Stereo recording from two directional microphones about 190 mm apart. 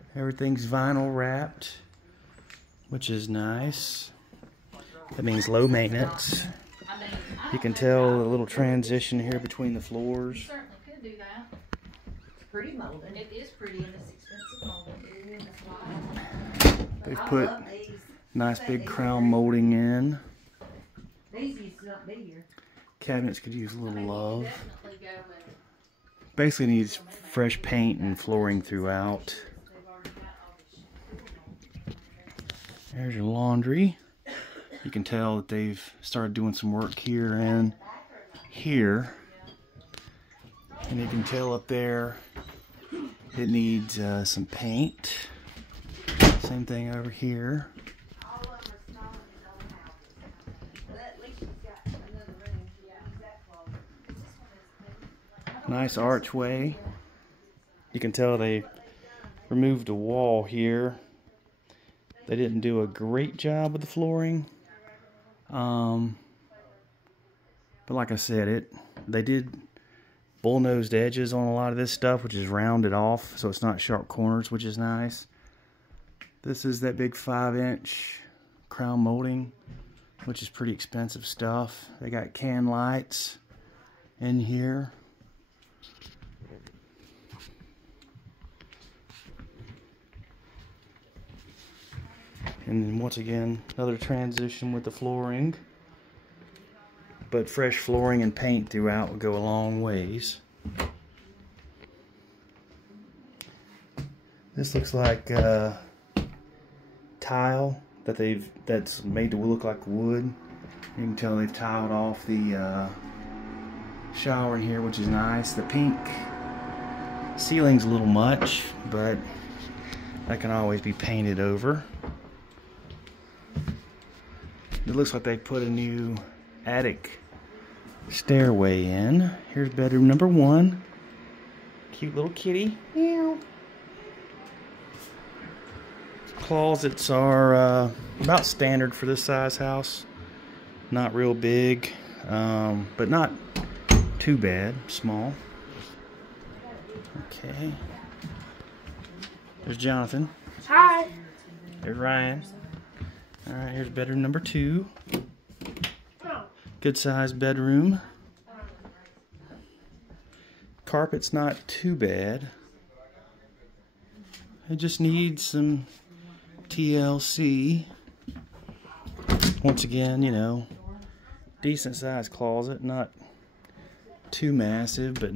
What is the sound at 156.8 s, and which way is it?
Speech, 30° left (ahead or behind).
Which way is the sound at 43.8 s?
15° left (ahead or behind).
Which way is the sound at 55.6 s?
10° left (ahead or behind).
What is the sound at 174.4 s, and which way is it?
Speech, 20° left (ahead or behind).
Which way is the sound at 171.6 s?
20° left (ahead or behind).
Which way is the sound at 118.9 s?
15° left (ahead or behind).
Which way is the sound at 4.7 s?
25° left (ahead or behind).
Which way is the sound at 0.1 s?
15° left (ahead or behind).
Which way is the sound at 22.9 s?
15° left (ahead or behind).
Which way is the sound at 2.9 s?
30° left (ahead or behind).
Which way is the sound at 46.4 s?
15° left (ahead or behind).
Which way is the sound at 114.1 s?
20° left (ahead or behind).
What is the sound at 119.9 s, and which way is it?
Speech, 10° right (ahead or behind).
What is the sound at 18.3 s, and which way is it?
Speech, 10° left (ahead or behind).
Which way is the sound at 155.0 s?
50° left (ahead or behind).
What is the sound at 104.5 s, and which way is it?
Speech, 15° left (ahead or behind).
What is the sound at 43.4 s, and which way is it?
Speech, 10° left (ahead or behind).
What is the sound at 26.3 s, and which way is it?
Speech, 5° left (ahead or behind).